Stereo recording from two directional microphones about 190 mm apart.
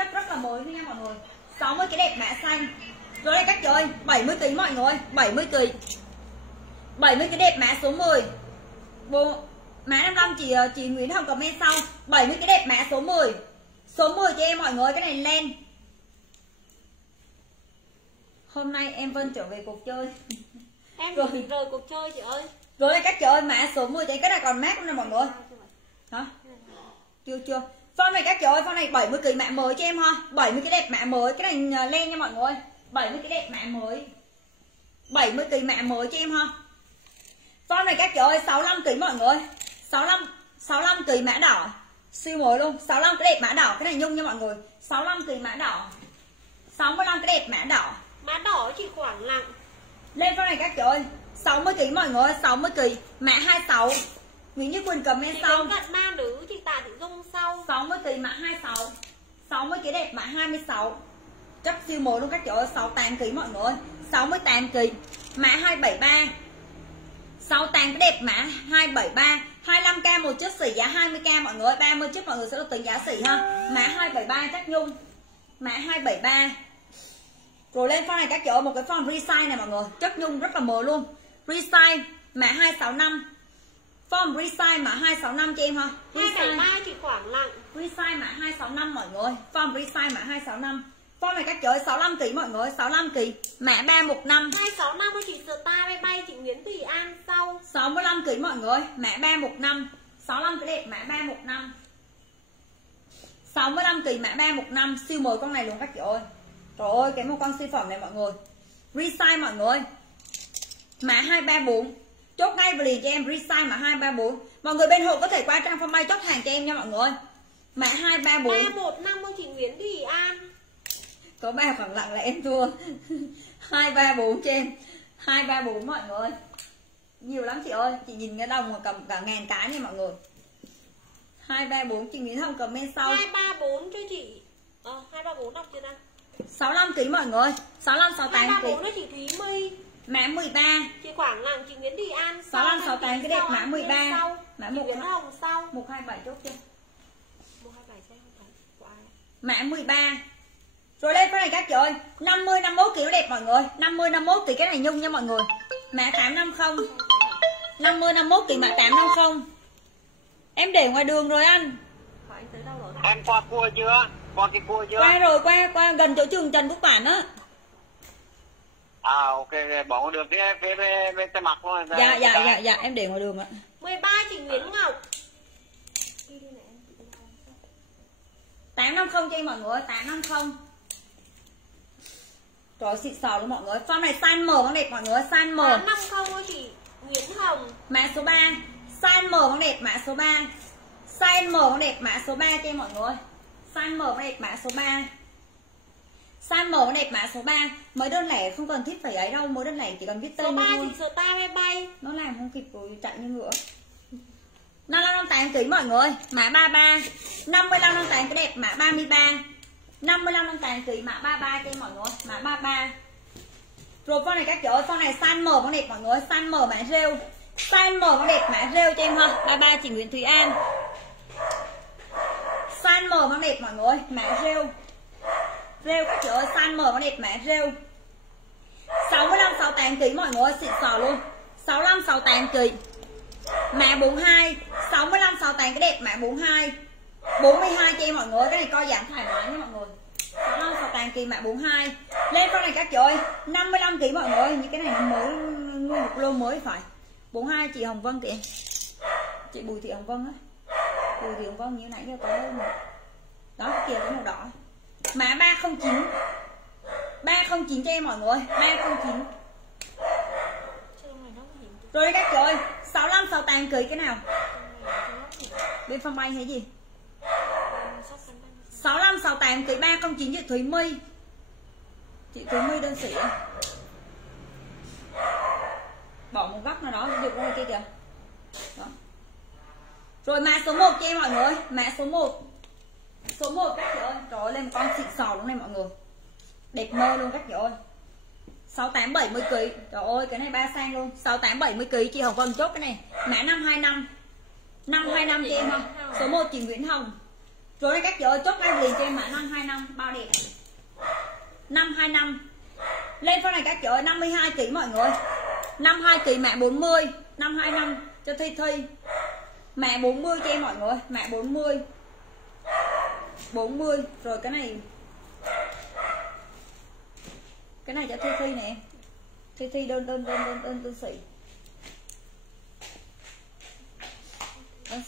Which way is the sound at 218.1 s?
20° left (ahead or behind).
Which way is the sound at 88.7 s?
15° left (ahead or behind).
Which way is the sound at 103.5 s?
20° left (ahead or behind).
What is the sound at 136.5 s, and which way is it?
A woman's voice, 15° left (ahead or behind).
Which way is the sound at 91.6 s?
20° left (ahead or behind).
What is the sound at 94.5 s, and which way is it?
A woman's voice, 20° right (ahead or behind).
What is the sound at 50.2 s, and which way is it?
A woman's voice, 20° left (ahead or behind).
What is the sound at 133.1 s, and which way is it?
A woman's voice, 25° right (ahead or behind).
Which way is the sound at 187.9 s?
15° left (ahead or behind).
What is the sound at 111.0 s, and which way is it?
A woman's voice, 20° left (ahead or behind).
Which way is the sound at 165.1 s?
35° left (ahead or behind).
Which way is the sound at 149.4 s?
15° left (ahead or behind).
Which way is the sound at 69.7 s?
15° left (ahead or behind).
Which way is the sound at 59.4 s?
15° left (ahead or behind).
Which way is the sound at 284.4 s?
10° left (ahead or behind).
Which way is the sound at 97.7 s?
20° left (ahead or behind).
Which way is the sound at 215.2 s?
20° left (ahead or behind).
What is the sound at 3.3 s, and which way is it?
A woman's voice, 15° left (ahead or behind).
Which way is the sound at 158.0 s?
30° left (ahead or behind).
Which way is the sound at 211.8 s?
15° left (ahead or behind).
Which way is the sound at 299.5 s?
10° left (ahead or behind).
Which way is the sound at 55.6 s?
25° right (ahead or behind).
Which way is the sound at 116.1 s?
25° left (ahead or behind).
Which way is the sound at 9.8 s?
20° left (ahead or behind).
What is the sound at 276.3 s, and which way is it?
Speech, 15° left (ahead or behind).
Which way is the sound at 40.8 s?
20° left (ahead or behind).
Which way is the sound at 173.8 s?
20° right (ahead or behind).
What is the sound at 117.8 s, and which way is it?
A woman's voice, 20° left (ahead or behind).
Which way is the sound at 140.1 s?
20° left (ahead or behind).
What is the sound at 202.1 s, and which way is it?
A woman's voice, 20° left (ahead or behind).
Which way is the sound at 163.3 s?
20° right (ahead or behind).